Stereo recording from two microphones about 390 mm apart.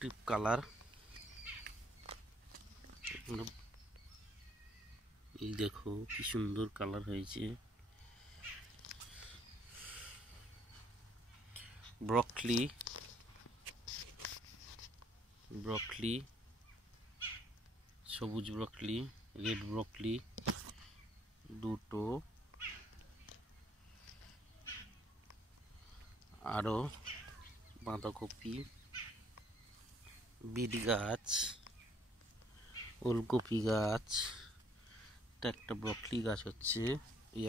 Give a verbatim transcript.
Deep colour, এই দেখো কি সুন্দর কালার হয়েছে। ব্রকলি ব্রকলি সবুজ ব্রকলি, রেড ব্রকলি দুটো, আরো বাঁধাকপি, বিট গাছ, ওলকপি গাছ, একটা ব্রকলি গাছ হচ্ছে।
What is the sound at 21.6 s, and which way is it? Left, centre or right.
Speech, centre.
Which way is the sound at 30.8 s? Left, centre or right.
Centre.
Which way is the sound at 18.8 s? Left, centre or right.
Centre.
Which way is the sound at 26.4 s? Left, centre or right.
Centre.